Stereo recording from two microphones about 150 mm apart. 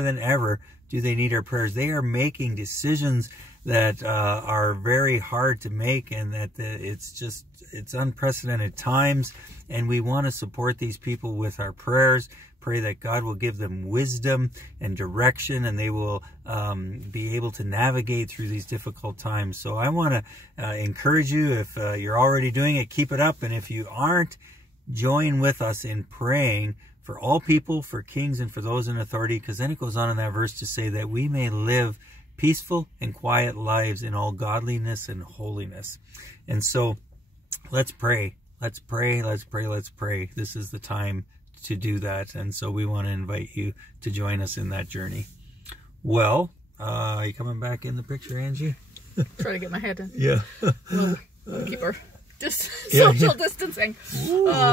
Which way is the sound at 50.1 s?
20° right (ahead or behind).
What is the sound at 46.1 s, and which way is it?
Speech, 15° right (ahead or behind).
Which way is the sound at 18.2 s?
15° right (ahead or behind).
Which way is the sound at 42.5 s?
10° right (ahead or behind).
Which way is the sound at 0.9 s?
15° right (ahead or behind).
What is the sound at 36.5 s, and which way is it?
Speech, 20° right (ahead or behind).